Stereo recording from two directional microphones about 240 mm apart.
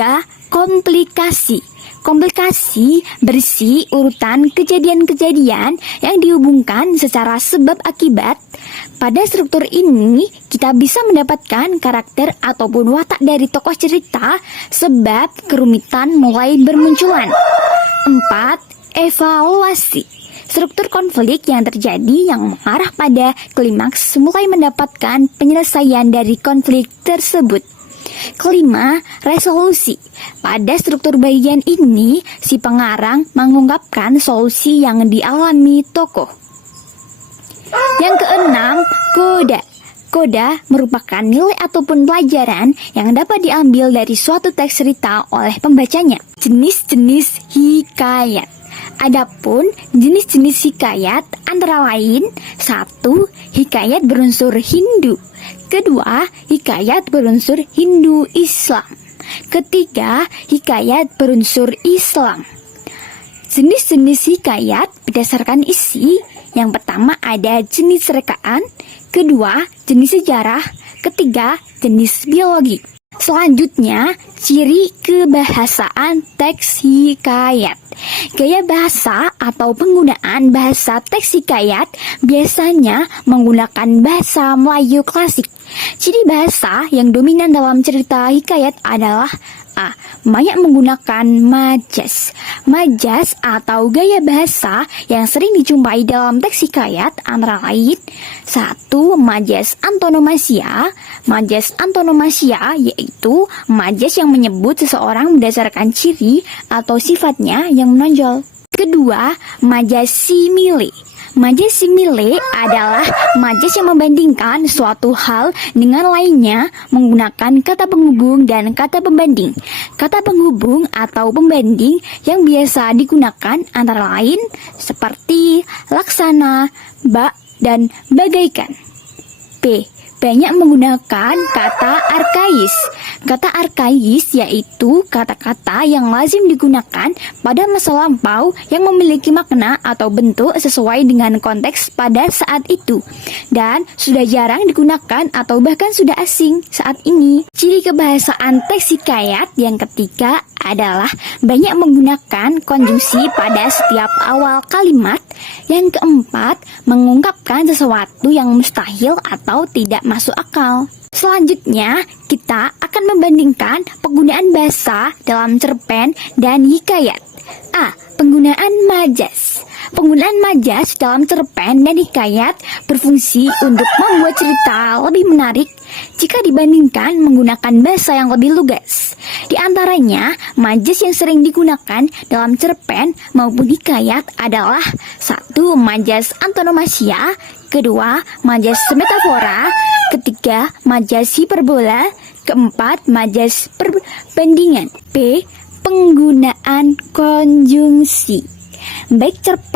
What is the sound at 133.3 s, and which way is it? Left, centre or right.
A woman's voice, left.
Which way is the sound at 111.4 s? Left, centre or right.
Left.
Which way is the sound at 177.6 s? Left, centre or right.
Left.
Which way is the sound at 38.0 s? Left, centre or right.
Left.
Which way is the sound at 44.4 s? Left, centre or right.
Left.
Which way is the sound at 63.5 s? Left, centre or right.
Left.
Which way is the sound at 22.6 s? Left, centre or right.
Left.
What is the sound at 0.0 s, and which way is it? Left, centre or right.
A woman's voice, left.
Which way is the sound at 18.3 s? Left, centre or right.
Left.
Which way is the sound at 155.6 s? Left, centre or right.
Left.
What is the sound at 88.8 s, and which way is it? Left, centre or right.
Speech, left.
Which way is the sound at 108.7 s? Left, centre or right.
Left.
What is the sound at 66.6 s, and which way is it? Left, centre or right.
Speech, left.